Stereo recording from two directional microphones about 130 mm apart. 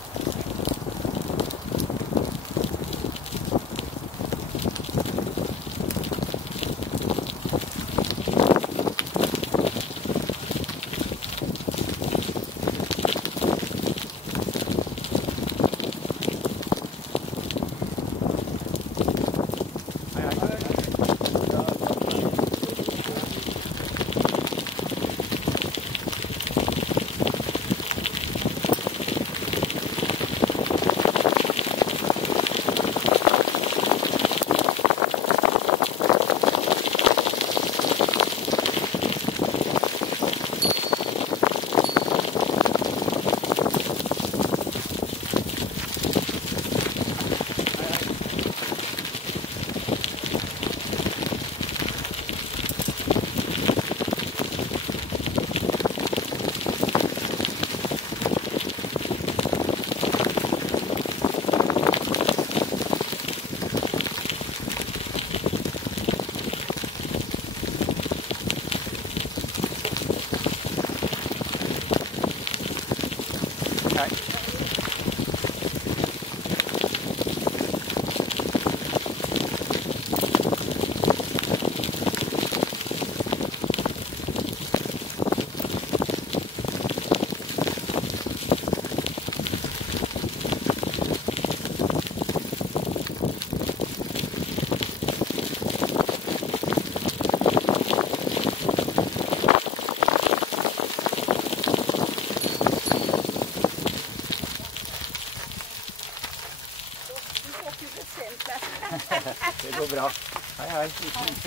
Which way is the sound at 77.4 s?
35° left (ahead or behind).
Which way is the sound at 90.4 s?
45° left (ahead or behind).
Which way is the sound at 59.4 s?
40° left (ahead or behind).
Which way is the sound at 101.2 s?
50° left (ahead or behind).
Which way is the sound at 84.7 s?
35° left (ahead or behind).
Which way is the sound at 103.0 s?
40° left (ahead or behind).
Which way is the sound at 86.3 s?
45° left (ahead or behind).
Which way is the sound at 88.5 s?
45° left (ahead or behind).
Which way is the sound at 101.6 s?
35° left (ahead or behind).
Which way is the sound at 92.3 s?
45° left (ahead or behind).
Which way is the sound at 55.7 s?
30° left (ahead or behind).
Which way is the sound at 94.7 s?
50° left (ahead or behind).